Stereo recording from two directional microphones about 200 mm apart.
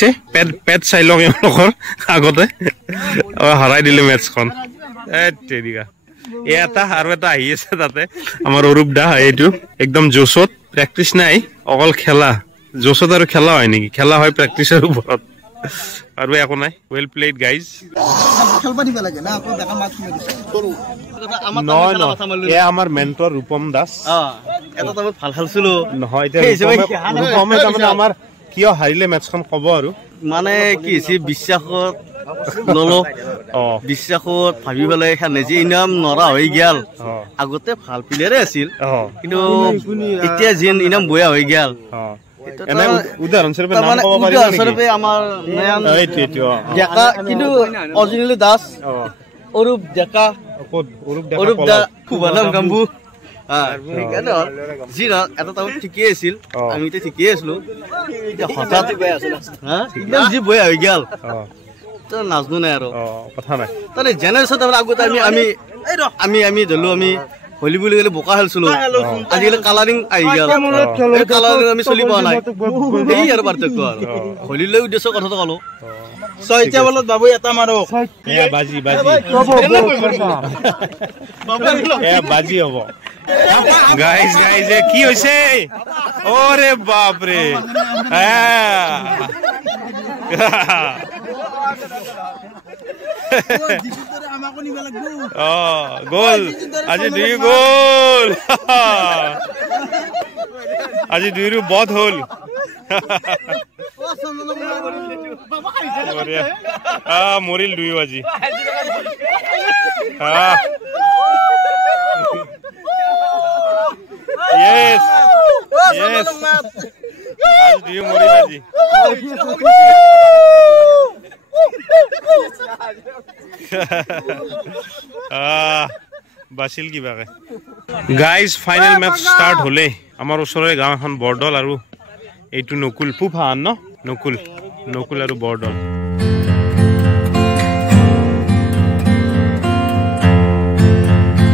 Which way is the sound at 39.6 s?
20° right (ahead or behind).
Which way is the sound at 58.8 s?
5° left (ahead or behind).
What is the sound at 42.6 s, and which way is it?
A man's voice, 20° right (ahead or behind).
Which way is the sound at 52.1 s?
15° left (ahead or behind).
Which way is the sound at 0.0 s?
5° left (ahead or behind).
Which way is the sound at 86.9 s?
70° right (ahead or behind).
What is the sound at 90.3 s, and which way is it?
Speech, 5° left (ahead or behind).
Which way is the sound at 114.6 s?
5° left (ahead or behind).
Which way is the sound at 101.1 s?
5° left (ahead or behind).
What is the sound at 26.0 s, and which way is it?
A man's voice, 20° right (ahead or behind).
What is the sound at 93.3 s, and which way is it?
Speech, 5° left (ahead or behind).